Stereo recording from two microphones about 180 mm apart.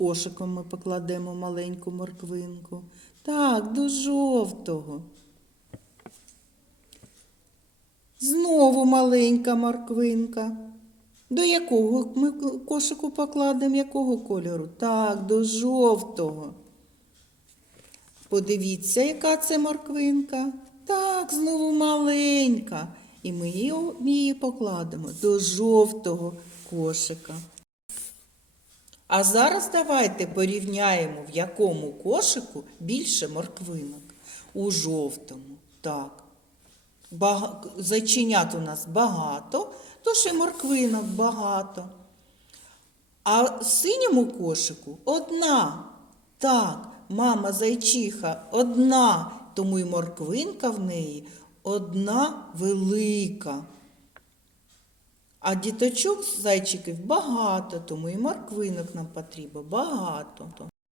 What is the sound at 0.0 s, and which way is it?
A woman's voice, 25° right (ahead or behind).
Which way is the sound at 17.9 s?
25° right (ahead or behind).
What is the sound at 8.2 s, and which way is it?
A woman's voice, 25° right (ahead or behind).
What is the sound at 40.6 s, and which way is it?
Speech, 30° right (ahead or behind).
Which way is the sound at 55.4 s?
30° right (ahead or behind).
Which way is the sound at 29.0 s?
30° right (ahead or behind).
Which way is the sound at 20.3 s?
25° right (ahead or behind).